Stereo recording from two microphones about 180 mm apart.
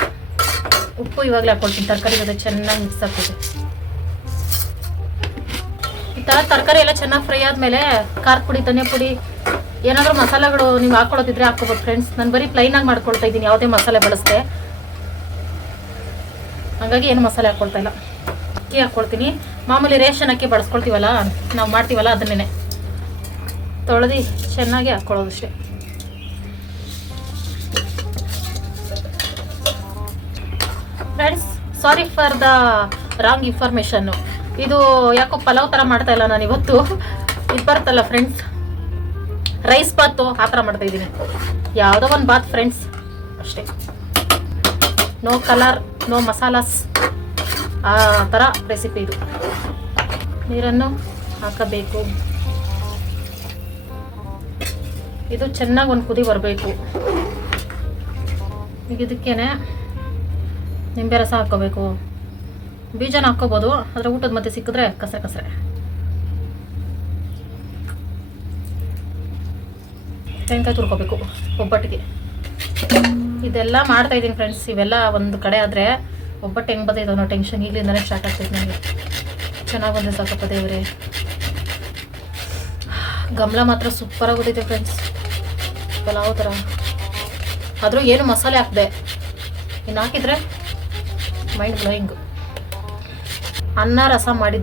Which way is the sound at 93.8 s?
15° right (ahead or behind).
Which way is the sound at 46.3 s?
10° right (ahead or behind).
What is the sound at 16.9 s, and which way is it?
A woman's voice, 10° right (ahead or behind).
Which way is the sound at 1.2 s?
10° right (ahead or behind).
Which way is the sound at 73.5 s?
10° right (ahead or behind).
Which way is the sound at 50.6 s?
10° right (ahead or behind).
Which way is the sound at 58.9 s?
10° right (ahead or behind).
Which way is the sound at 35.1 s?
10° right (ahead or behind).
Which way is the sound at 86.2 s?
Centre (ahead or behind).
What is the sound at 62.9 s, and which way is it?
Speech, 10° right (ahead or behind).